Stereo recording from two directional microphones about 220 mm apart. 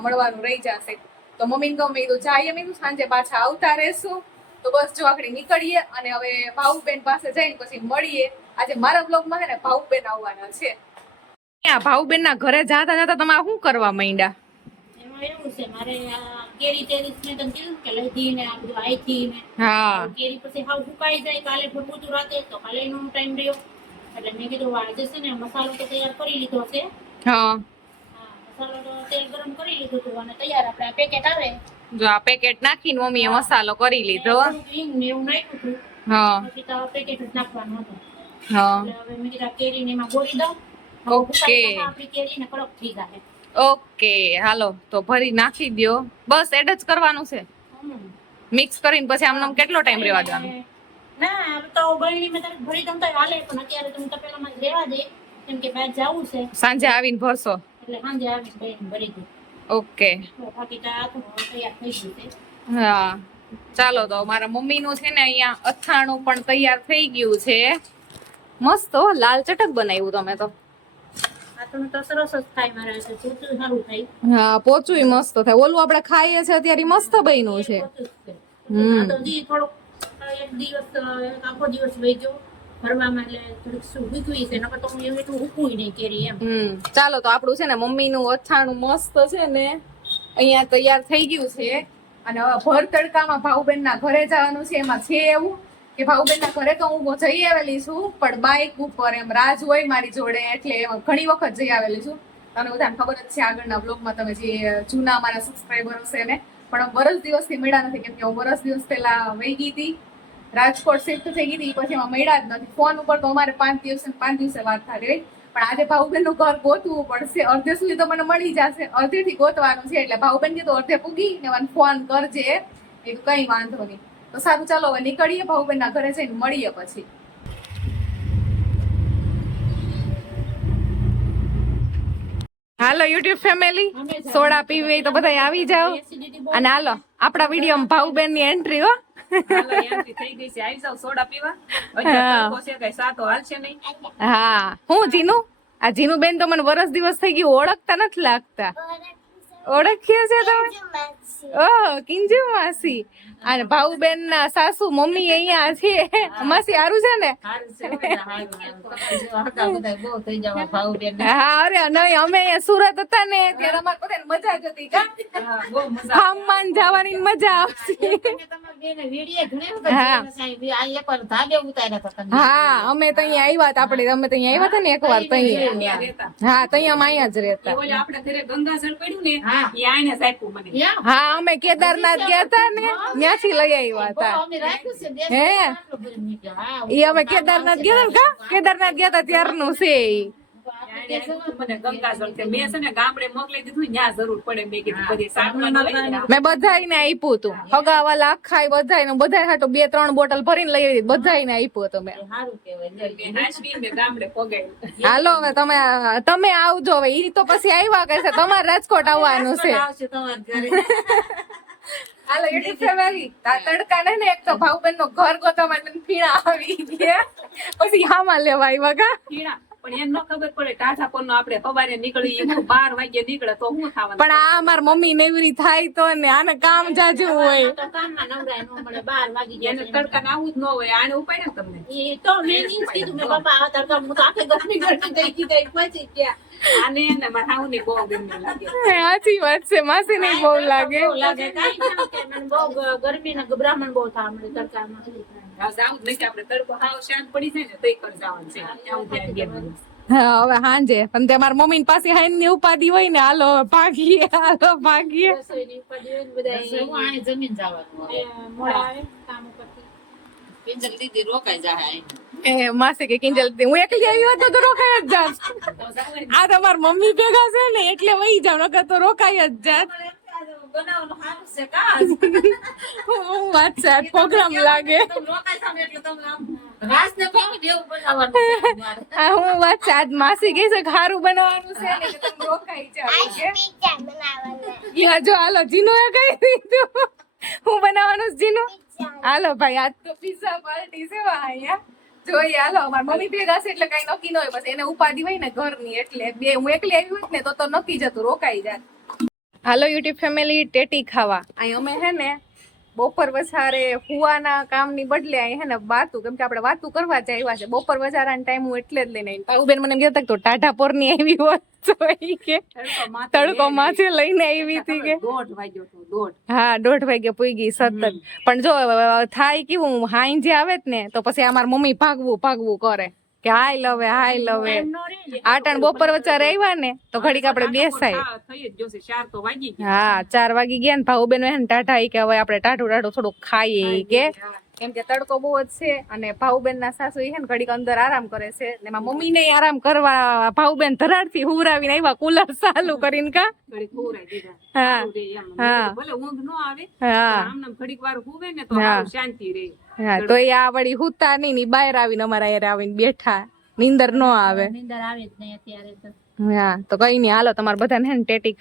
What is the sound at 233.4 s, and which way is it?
Speech, 15° right (ahead or behind).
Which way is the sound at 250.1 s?
20° right (ahead or behind).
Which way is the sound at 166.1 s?
10° right (ahead or behind).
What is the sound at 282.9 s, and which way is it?
A woman's voice, 10° right (ahead or behind).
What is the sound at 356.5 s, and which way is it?
A woman's voice, 15° right (ahead or behind).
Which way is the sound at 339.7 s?
10° right (ahead or behind).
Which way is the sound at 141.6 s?
10° right (ahead or behind).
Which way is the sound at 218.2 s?
15° right (ahead or behind).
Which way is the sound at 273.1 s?
25° right (ahead or behind).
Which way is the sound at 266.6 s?
25° right (ahead or behind).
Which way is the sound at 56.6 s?
Centre (ahead or behind).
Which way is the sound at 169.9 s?
10° right (ahead or behind).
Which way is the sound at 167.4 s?
10° right (ahead or behind).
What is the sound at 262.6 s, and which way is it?
A woman's voice, 10° right (ahead or behind).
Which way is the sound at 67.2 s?
5° right (ahead or behind).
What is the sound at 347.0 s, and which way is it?
A woman's voice, 10° right (ahead or behind).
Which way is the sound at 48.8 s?
Centre (ahead or behind).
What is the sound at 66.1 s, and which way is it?
A woman's voice, 30° right (ahead or behind).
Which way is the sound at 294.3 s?
5° right (ahead or behind).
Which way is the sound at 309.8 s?
20° right (ahead or behind).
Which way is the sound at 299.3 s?
5° right (ahead or behind).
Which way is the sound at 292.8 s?
5° right (ahead or behind).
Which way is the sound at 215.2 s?
5° right (ahead or behind).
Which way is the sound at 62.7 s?
5° right (ahead or behind).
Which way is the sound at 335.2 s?
5° right (ahead or behind).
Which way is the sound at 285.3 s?
15° right (ahead or behind).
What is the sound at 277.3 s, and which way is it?
A woman's voice, 35° right (ahead or behind).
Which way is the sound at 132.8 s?
5° right (ahead or behind).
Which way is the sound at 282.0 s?
35° right (ahead or behind).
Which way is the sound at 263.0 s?
5° right (ahead or behind).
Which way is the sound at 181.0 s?
5° right (ahead or behind).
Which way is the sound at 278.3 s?
5° right (ahead or behind).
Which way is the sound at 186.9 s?
15° right (ahead or behind).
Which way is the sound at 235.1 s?
20° right (ahead or behind).